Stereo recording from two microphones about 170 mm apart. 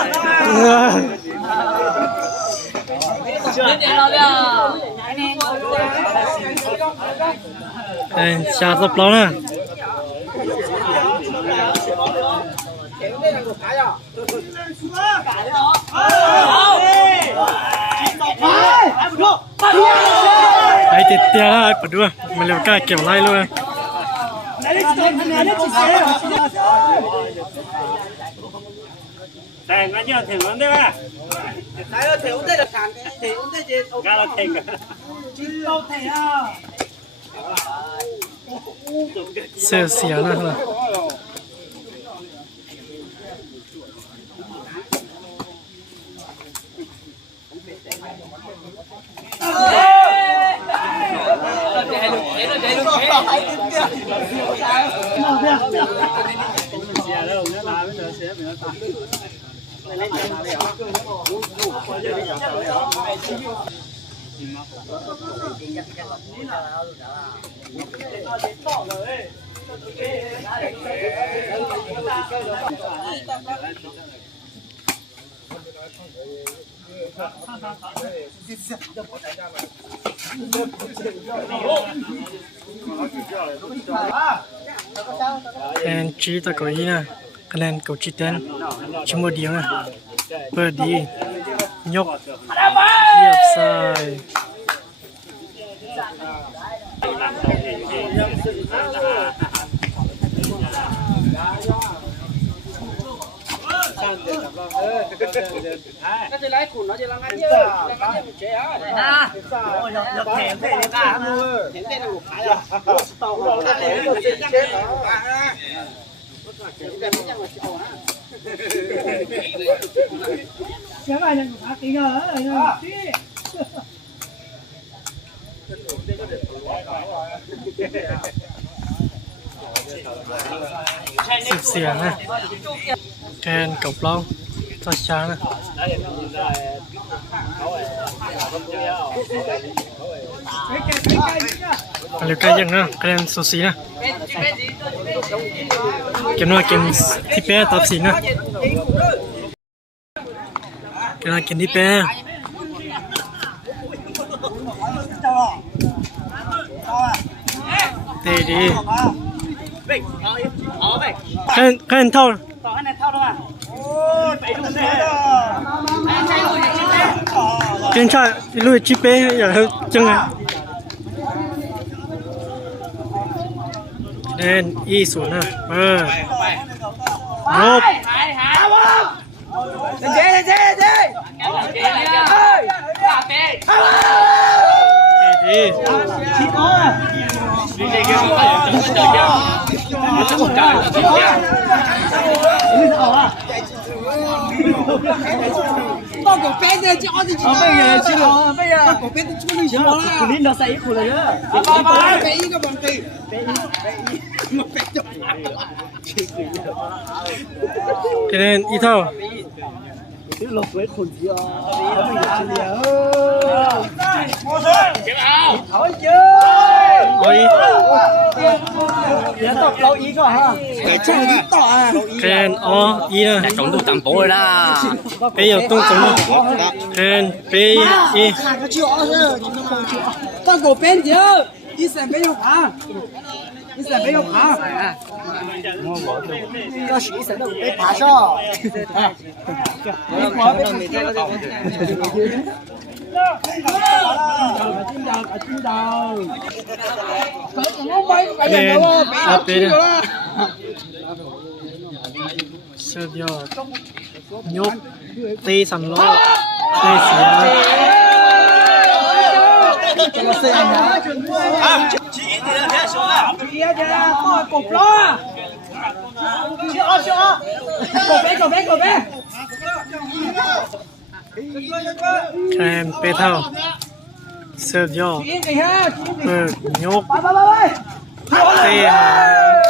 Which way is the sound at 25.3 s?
25° left (ahead or behind).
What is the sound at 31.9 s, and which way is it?
A man's voice, 50° left (ahead or behind).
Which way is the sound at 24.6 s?
40° left (ahead or behind).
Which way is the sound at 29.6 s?
40° left (ahead or behind).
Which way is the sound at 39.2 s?
40° left (ahead or behind).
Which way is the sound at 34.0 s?
35° left (ahead or behind).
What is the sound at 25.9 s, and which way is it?
A man's voice, 40° left (ahead or behind).